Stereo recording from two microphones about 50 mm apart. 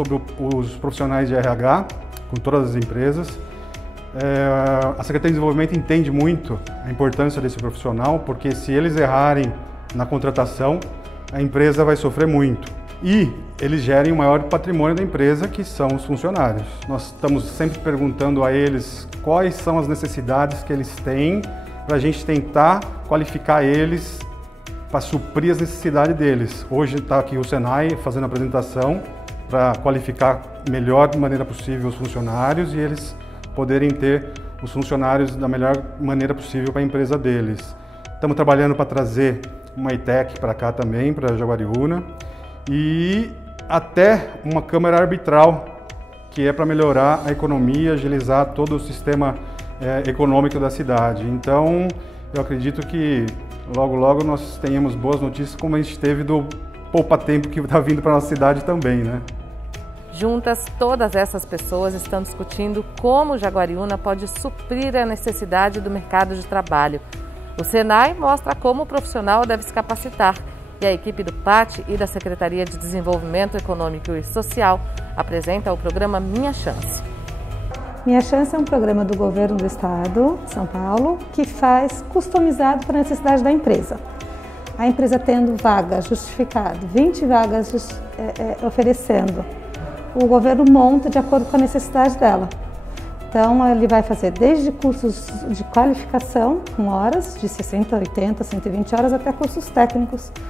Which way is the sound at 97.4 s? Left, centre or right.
Left.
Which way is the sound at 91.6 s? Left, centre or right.
Left.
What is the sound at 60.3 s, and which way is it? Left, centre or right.
Speech, right.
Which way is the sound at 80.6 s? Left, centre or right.
Centre.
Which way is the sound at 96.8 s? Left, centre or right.
Centre.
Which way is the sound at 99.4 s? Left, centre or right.
Left.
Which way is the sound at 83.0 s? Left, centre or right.
Centre.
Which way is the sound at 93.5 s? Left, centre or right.
Centre.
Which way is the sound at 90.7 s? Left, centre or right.
Left.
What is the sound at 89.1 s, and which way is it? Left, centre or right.
A woman's voice, left.